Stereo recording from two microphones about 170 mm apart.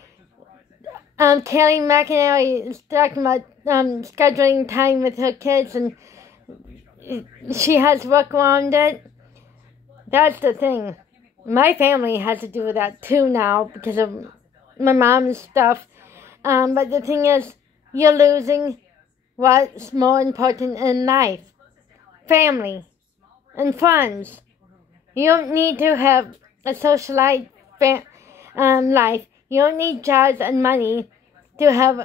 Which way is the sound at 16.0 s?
15° right (ahead or behind).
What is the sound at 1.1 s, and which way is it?
Speech, 15° right (ahead or behind).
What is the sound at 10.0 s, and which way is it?
Speech, 10° right (ahead or behind).